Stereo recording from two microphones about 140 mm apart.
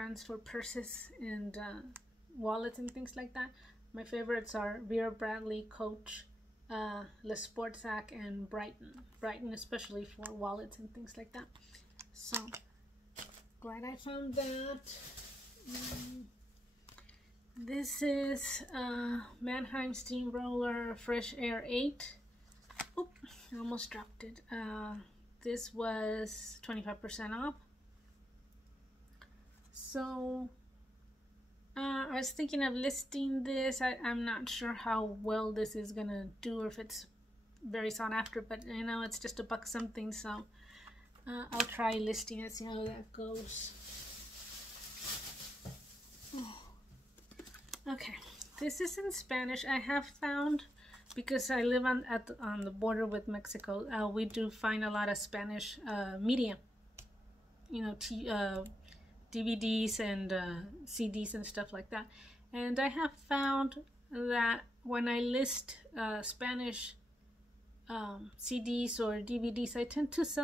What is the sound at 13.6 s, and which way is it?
Speech, 15° left (ahead or behind).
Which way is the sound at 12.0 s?
20° right (ahead or behind).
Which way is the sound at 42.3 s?
20° left (ahead or behind).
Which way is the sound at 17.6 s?
Centre (ahead or behind).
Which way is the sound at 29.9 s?
Centre (ahead or behind).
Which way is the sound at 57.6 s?
5° right (ahead or behind).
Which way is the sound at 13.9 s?
40° left (ahead or behind).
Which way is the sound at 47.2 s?
Centre (ahead or behind).